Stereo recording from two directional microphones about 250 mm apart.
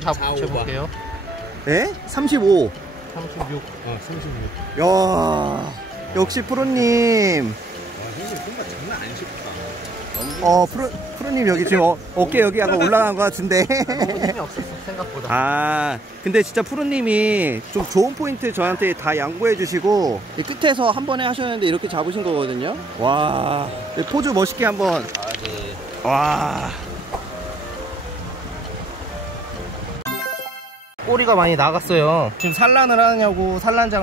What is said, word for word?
잡아볼게요. 네? 삼십오. 삼십육. 어, 삼십육. 야, 역시 프로님. 와, 형님 손가 장난 안 쉽다. 어, 프로, 프로님 여기 지금 어, 어깨 여기 약간 올라간 것 같은데. 너무 힘이 없었어, 생각보다. 아, 근데 진짜 프로님이 좀 좋은 포인트 저한테 다 양보해 주시고 끝에서 한 번에 하셨는데 이렇게 잡으신 거거든요. 와, 포즈 멋있게 한번. 아, 네. 와. 꼬리가 많이 나갔어요. 지금 산란을 하느냐고 산란장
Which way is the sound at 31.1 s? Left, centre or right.
Centre.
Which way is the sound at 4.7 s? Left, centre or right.
Centre.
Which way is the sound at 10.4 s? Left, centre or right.
Centre.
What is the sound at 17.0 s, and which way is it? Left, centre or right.
Speech, centre.